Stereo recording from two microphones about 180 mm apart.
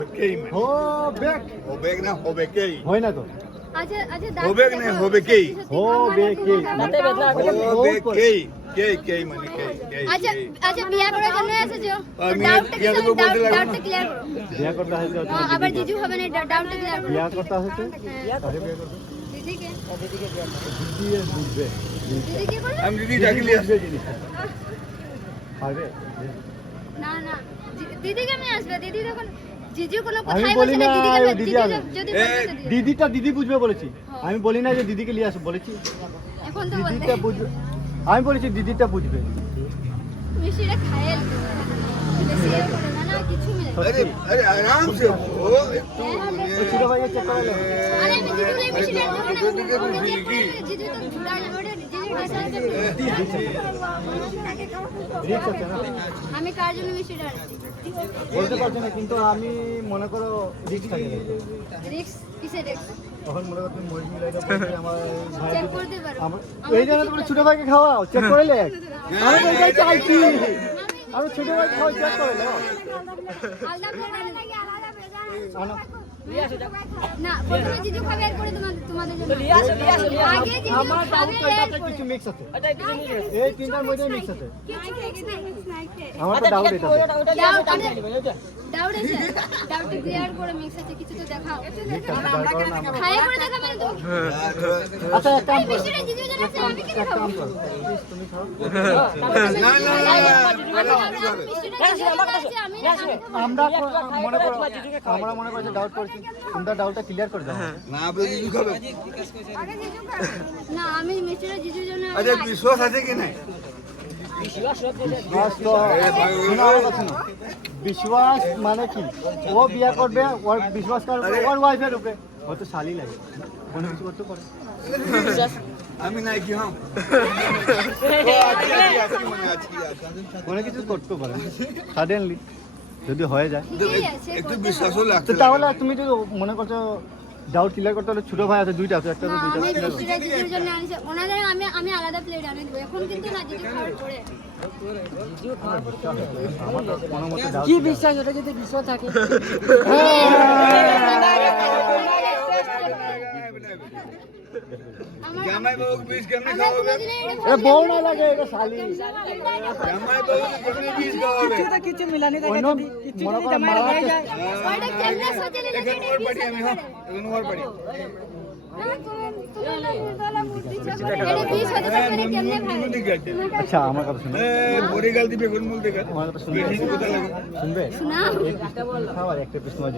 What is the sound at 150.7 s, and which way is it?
Music, 10° left (ahead or behind).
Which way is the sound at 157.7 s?
30° left (ahead or behind).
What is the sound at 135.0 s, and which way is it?
A man's voice, 30° left (ahead or behind).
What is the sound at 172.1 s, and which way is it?
A man's voice, 10° left (ahead or behind).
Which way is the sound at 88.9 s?
25° left (ahead or behind).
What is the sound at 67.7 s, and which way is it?
Speech, 15° left (ahead or behind).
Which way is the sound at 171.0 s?
10° left (ahead or behind).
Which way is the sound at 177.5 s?
30° left (ahead or behind).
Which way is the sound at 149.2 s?
10° right (ahead or behind).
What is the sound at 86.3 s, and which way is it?
A woman's voice, 35° left (ahead or behind).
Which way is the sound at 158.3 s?
50° left (ahead or behind).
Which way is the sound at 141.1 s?
10° right (ahead or behind).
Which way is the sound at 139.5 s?
35° left (ahead or behind).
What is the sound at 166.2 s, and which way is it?
Speech, 50° left (ahead or behind).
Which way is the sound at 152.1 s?
60° left (ahead or behind).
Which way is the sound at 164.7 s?
5° left (ahead or behind).